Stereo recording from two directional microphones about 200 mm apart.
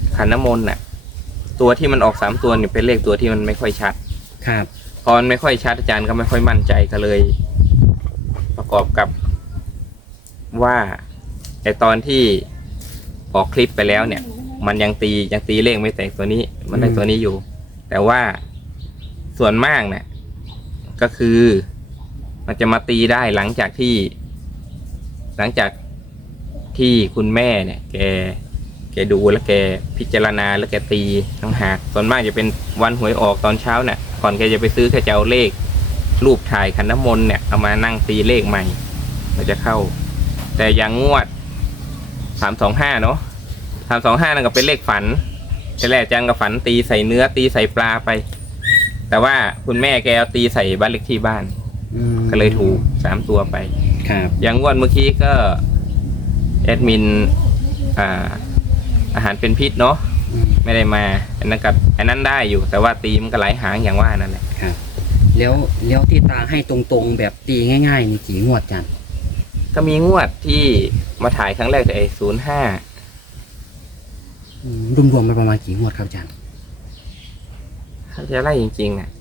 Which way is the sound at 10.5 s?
Centre (ahead or behind).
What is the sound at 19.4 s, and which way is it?
Speech, centre (ahead or behind).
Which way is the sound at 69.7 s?
5° right (ahead or behind).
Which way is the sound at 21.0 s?
5° right (ahead or behind).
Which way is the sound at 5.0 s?
Centre (ahead or behind).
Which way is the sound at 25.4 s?
Centre (ahead or behind).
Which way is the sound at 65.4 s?
50° left (ahead or behind).